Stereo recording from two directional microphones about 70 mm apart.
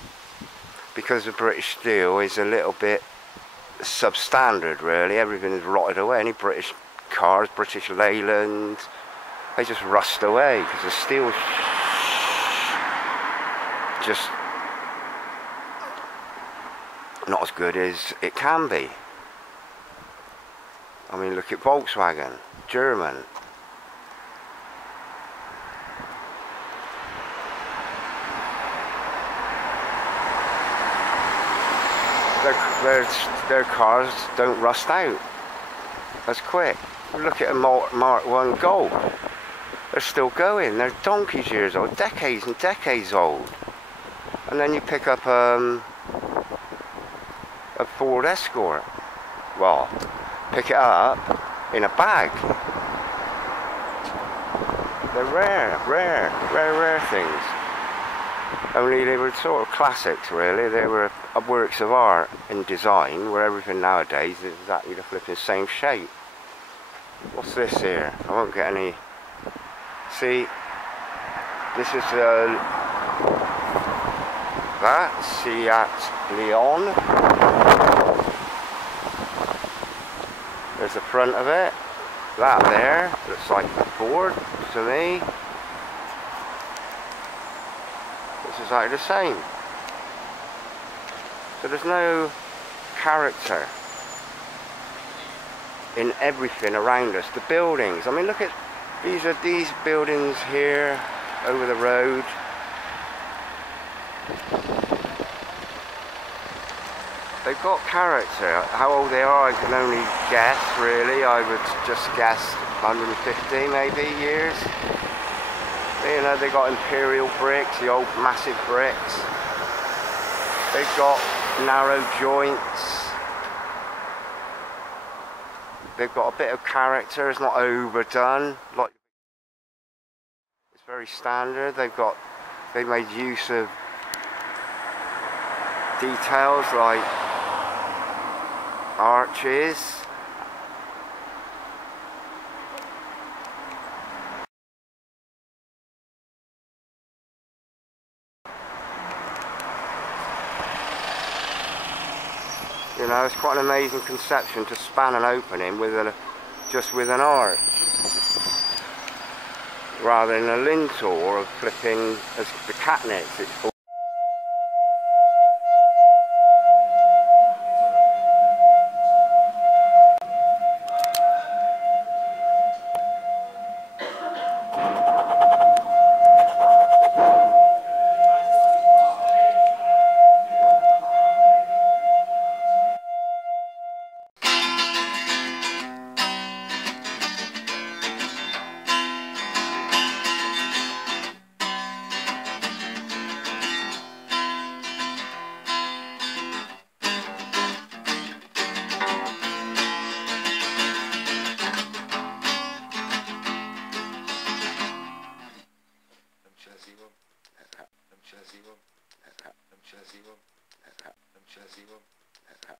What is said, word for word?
because the British steel is a little bit substandard really. Everything is rotted away. Any British cars, British Leyland, they just rust away because the steel just not as good as it can be. I mean, look at Volkswagen, German. Their, their, their cars don't rust out as quick. Look at a Mark one Golf. They're still going. They're donkeys years old, decades and decades old. And then you pick up um, a Ford Escort. Well, pick it up in a bag. They're rare, rare, rare, rare things. Only they were sort of classics really. They were works of art in design, where everything nowadays is exactly the flipping same shape. What's this here? I won't get any. See, this is uh, that Seat Leon. There's the front of it. That there looks like a Ford to me. It's exactly the same. So there's no character in everything around us. The buildings. I mean, look at these are these buildings here over the road. They've got character. How old they are, I can only guess. Really, I would just guess one hundred fifty maybe years. You know, they got imperial bricks, the old massive bricks. They've got narrow joints. They've got a bit of character. It's not overdone. Like it's very standard. They've got. They made use of details like arches. You know, it's quite an amazing conception to span an opening with a, just with an arch, rather than a lintel or a flipping as the catnets. It's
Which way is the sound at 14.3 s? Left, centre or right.
Left.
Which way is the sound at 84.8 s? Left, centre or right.
Centre.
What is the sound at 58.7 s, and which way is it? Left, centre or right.
Speech, left.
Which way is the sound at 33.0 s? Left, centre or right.
Centre.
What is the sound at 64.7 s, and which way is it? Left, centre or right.
Speech, left.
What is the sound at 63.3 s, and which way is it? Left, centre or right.
Speech, left.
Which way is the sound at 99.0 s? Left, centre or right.
Right.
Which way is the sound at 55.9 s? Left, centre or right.
Centre.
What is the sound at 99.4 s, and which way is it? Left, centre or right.
Speech, centre.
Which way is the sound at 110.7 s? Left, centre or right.
Centre.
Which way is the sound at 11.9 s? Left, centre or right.
Centre.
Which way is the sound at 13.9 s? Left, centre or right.
Centre.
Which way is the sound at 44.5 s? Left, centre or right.
Centre.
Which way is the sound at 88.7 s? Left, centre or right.
Centre.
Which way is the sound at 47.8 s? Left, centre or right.
Left.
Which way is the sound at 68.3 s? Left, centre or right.
Centre.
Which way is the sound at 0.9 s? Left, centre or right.
Centre.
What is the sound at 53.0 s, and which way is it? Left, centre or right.
Vehicle, left.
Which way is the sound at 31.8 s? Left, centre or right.
Left.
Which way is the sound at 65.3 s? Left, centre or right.
Left.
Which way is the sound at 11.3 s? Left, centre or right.
Right.